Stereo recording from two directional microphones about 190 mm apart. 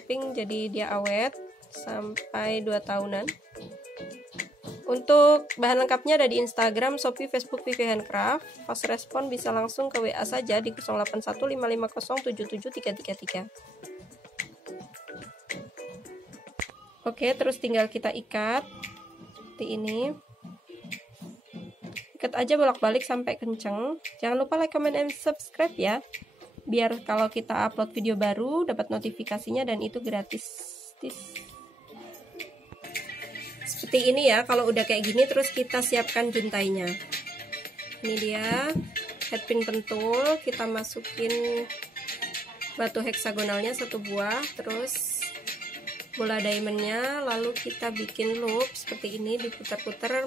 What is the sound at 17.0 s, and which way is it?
A woman's voice, 5° right (ahead or behind).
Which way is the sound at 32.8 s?
55° left (ahead or behind).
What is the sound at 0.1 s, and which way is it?
Speech, 5° left (ahead or behind).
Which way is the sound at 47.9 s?
50° left (ahead or behind).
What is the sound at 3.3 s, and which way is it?
Music, 45° left (ahead or behind).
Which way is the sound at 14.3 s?
45° left (ahead or behind).